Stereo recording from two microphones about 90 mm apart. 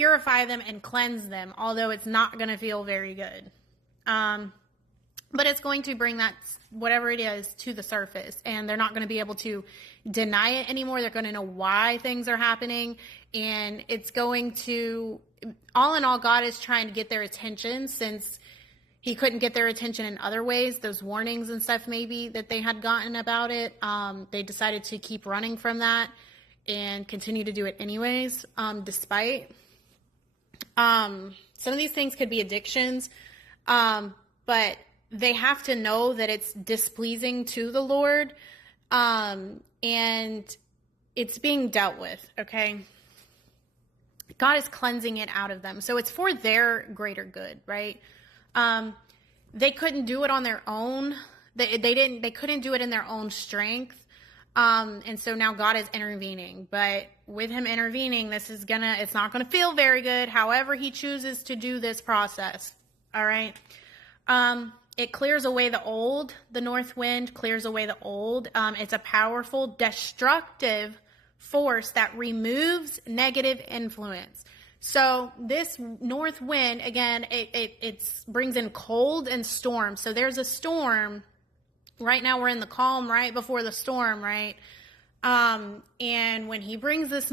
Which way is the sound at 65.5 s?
45° left (ahead or behind).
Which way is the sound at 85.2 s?
90° left.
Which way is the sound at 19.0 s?
50° left (ahead or behind).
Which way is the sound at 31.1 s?
75° left (ahead or behind).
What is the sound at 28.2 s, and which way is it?
A woman's voice, 55° left (ahead or behind).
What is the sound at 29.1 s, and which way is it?
Speech, 40° left (ahead or behind).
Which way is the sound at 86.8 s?
55° left (ahead or behind).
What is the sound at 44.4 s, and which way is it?
A woman's voice, 45° left (ahead or behind).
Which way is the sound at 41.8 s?
40° left (ahead or behind).